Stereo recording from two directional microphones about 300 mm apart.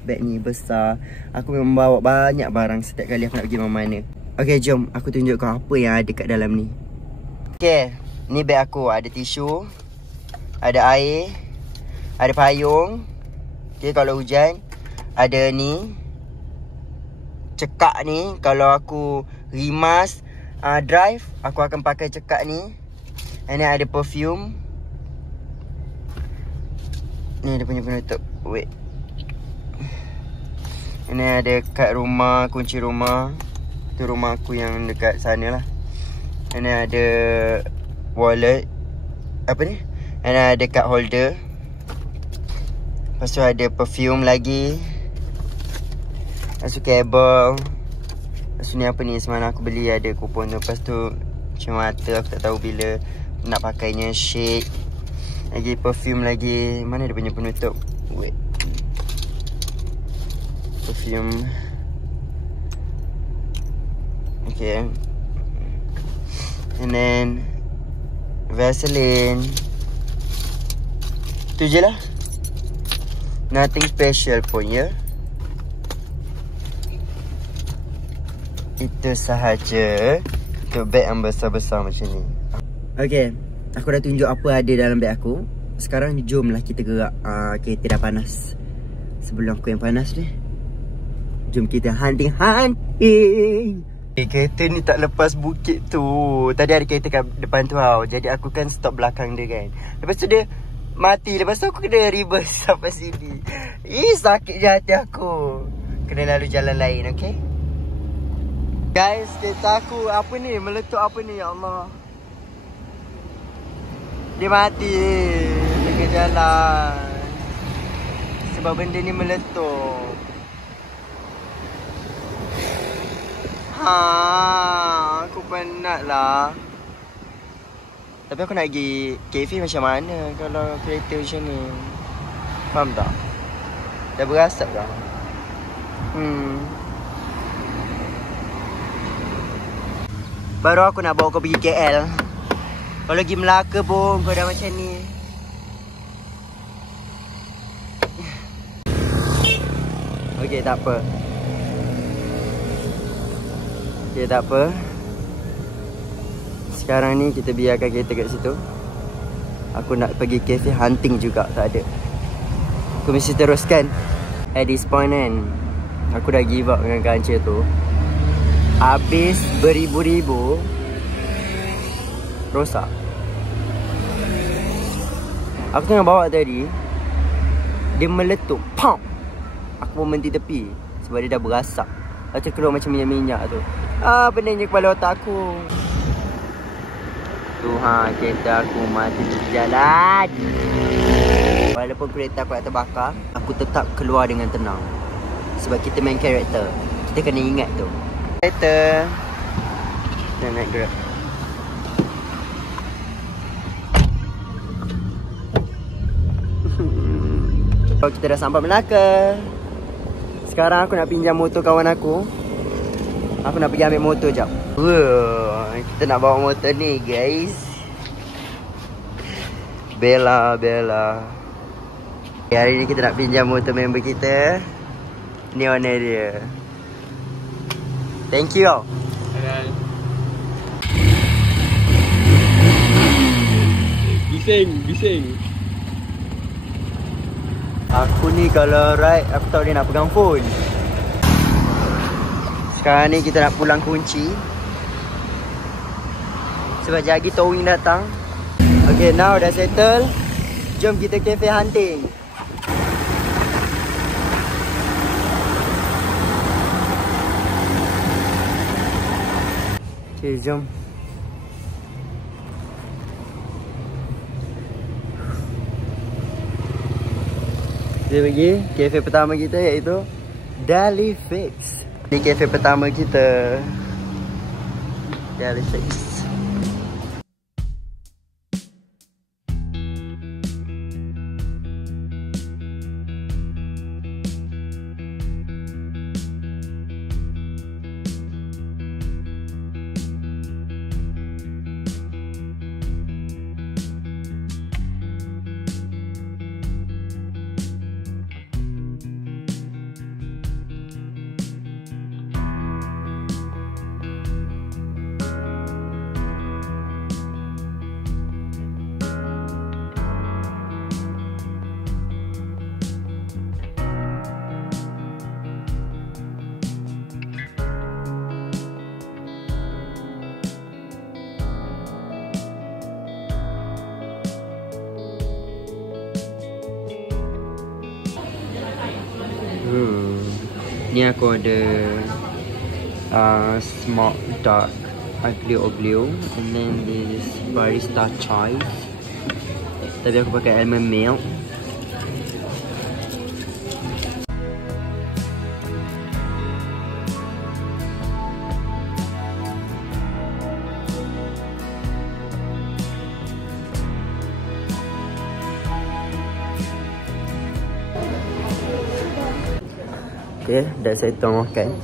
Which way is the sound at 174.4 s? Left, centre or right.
Left.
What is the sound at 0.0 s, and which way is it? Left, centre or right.
Speech, centre.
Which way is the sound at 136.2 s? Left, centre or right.
Centre.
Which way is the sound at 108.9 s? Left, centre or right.
Centre.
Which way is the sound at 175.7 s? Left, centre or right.
Centre.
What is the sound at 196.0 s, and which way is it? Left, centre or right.
Speech, centre.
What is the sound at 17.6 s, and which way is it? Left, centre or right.
Speech, centre.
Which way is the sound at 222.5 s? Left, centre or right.
Centre.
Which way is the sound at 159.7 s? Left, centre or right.
Centre.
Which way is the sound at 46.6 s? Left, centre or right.
Centre.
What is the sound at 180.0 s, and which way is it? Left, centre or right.
Speech, centre.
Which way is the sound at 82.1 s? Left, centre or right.
Centre.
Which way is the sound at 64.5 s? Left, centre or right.
Centre.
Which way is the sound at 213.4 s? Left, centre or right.
Centre.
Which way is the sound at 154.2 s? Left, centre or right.
Centre.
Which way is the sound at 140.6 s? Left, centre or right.
Centre.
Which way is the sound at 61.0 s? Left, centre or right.
Centre.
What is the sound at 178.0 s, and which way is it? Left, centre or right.
Speech, centre.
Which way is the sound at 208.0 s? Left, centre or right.
Centre.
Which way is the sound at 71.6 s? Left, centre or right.
Centre.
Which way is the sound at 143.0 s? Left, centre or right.
Centre.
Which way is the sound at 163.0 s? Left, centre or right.
Centre.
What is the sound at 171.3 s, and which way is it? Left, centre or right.
Vehicle, left.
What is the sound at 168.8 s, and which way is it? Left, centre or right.
Speech, centre.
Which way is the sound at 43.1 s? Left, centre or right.
Centre.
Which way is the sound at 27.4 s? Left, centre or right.
Centre.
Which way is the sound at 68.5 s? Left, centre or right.
Centre.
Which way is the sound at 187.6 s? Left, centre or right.
Centre.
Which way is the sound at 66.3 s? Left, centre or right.
Centre.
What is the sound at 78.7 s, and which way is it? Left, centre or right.
Speech, centre.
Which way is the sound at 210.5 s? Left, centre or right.
Centre.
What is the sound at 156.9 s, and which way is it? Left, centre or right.
Speech, centre.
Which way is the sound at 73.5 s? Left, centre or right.
Centre.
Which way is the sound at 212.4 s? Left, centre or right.
Centre.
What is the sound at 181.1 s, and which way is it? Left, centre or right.
Speech, centre.